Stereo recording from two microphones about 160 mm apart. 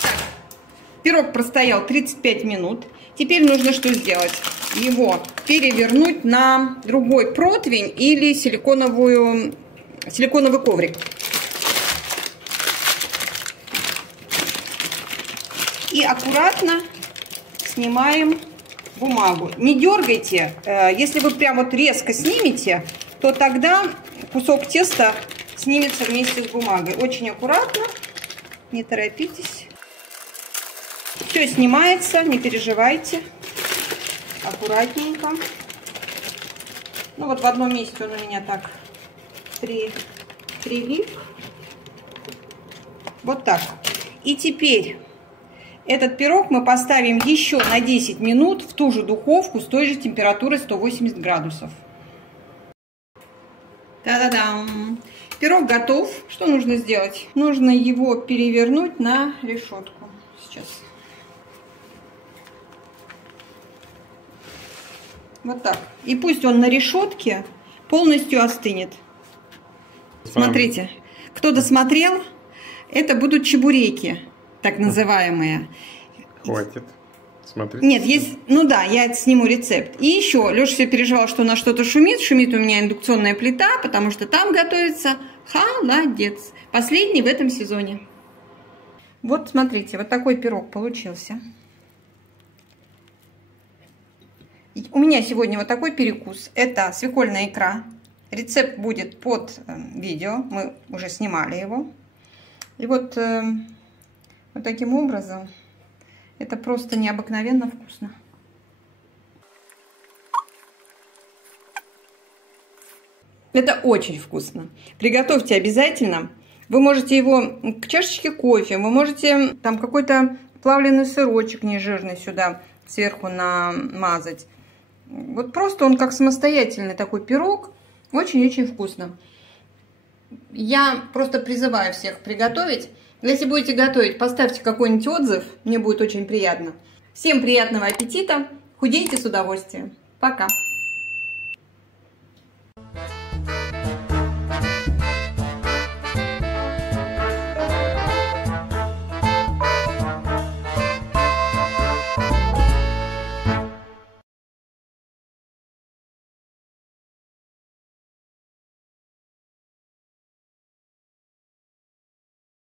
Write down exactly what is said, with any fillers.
Так, пирог простоял тридцать пять минут. Теперь нужно что сделать? Его перевернуть на другой противень или силиконовую, силиконовый коврик. И аккуратно снимаем бумагу. Не дергайте. Если вы прям вот резко снимете, то тогда кусок теста снимется вместе с бумагой. Очень аккуратно, не торопитесь. Все снимается, не переживайте. Аккуратненько. Ну вот в одном месте он у меня так при, прилип. Вот так. И теперь этот пирог мы поставим еще на десять минут в ту же духовку с той же температурой сто восемьдесят градусов. Та-да-дам! Пирог готов. Что нужно сделать? Нужно его перевернуть на решетку. Сейчас. Вот так. И пусть он на решетке полностью остынет. Смотрите, кто досмотрел, это будут чебуреки, так называемые. Хватит. Смотрите. Нет, есть, ну да, я сниму рецепт. И еще, Леша все переживал, что у нас что-то шумит. Шумит у меня индукционная плита, потому что там готовится холодец. Последний в этом сезоне. Вот, смотрите, вот такой пирог получился. У меня сегодня вот такой перекус. Это свекольная икра. Рецепт будет под видео. Мы уже снимали его. И вот, вот таким образом это просто необыкновенно вкусно. Это очень вкусно. Приготовьте обязательно. Вы можете его к чашечке кофе, вы можете там какой-то плавленый сырочек нежирный сюда сверху намазать. Вот просто он как самостоятельный такой пирог. Очень-очень вкусно. Я просто призываю всех приготовить. Если будете готовить, поставьте какой-нибудь отзыв. Мне будет очень приятно. Всем приятного аппетита. Худейте с удовольствием. Пока.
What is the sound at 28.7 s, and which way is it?
Speech, 60° right (ahead or behind).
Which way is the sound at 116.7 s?
35° right (ahead or behind).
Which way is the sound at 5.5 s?
60° right (ahead or behind).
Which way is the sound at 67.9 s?
45° right (ahead or behind).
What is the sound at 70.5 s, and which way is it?
A woman's voice, 55° right (ahead or behind).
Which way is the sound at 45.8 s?
50° right (ahead or behind).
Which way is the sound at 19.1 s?
40° right (ahead or behind).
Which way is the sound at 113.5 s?
30° right (ahead or behind).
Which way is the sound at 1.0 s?
55° right (ahead or behind).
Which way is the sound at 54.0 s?
75° right (ahead or behind).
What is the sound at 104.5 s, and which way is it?
A woman's voice, 20° right (ahead or behind).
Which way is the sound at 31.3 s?
45° right (ahead or behind).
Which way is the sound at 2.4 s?
45° right (ahead or behind).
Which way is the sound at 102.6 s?
20° right (ahead or behind).